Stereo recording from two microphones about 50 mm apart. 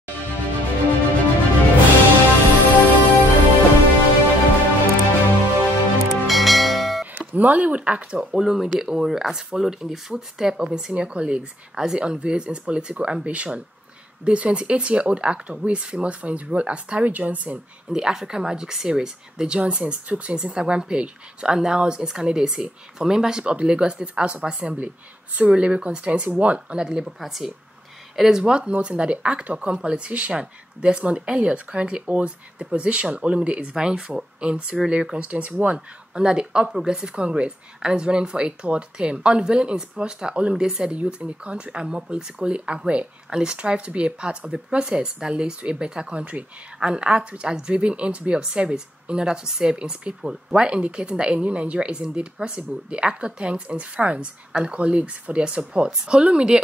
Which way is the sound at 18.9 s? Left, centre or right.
Centre.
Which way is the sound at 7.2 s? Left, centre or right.
Right.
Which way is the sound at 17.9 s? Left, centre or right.
Centre.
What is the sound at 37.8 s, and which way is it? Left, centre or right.
Speech, centre.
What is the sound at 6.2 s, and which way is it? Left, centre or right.
Bell, centre.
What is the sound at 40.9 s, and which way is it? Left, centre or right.
Speech, right.